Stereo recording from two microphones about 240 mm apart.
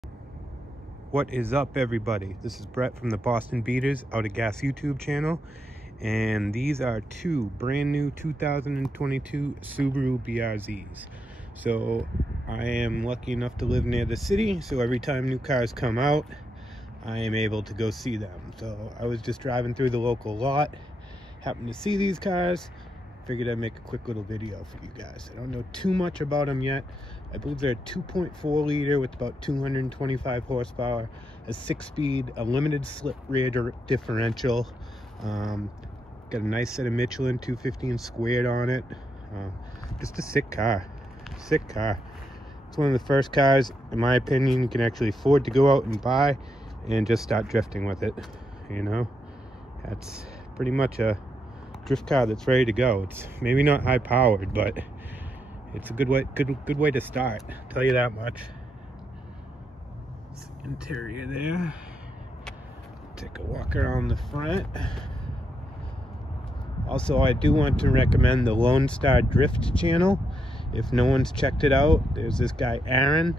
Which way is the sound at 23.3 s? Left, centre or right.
Right.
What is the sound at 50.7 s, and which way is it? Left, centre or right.
Speech, centre.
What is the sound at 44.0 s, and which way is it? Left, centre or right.
Speech, centre.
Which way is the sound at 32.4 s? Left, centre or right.
Centre.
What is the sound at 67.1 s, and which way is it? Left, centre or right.
Speech, right.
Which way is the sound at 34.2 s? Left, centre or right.
Centre.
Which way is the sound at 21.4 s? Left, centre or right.
Right.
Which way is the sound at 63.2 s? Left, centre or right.
Centre.